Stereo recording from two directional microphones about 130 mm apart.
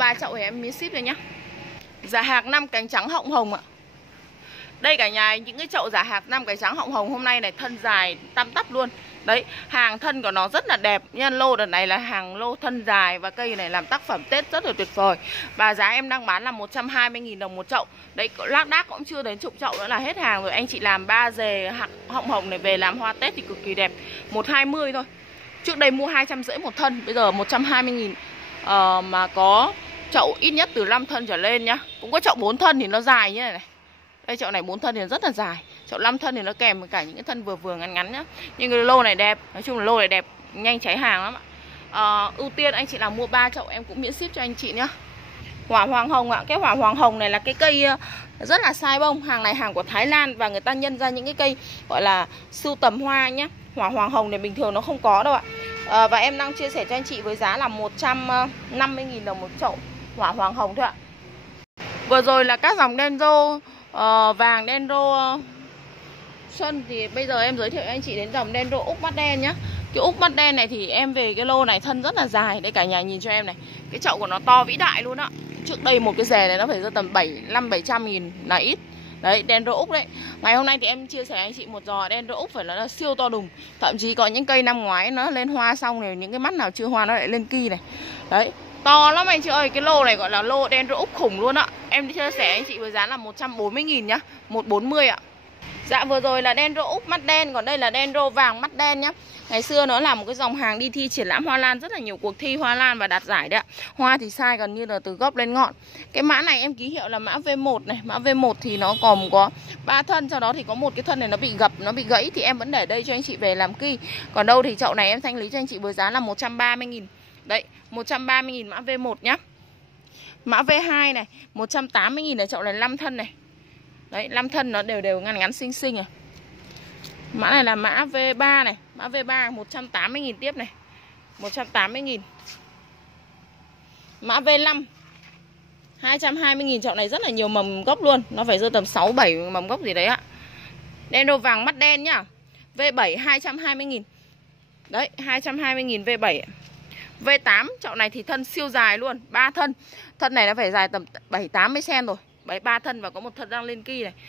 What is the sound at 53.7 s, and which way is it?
A woman's voice, centre (ahead or behind).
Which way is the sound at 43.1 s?
35° left (ahead or behind).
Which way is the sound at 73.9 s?
20° left (ahead or behind).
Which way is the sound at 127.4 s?
40° left (ahead or behind).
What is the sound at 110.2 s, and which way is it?
Speech, 45° left (ahead or behind).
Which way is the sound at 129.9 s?
20° left (ahead or behind).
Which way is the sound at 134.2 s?
45° left (ahead or behind).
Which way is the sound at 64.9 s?
55° left (ahead or behind).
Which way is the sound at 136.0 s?
40° left (ahead or behind).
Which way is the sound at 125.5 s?
35° left (ahead or behind).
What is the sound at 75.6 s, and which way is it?
A woman's voice, 50° left (ahead or behind).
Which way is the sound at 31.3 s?
15° left (ahead or behind).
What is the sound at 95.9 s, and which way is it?
A man's voice, 10° left (ahead or behind).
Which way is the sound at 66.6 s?
30° left (ahead or behind).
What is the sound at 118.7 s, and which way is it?
A woman's voice, 20° right (ahead or behind).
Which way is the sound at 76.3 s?
35° left (ahead or behind).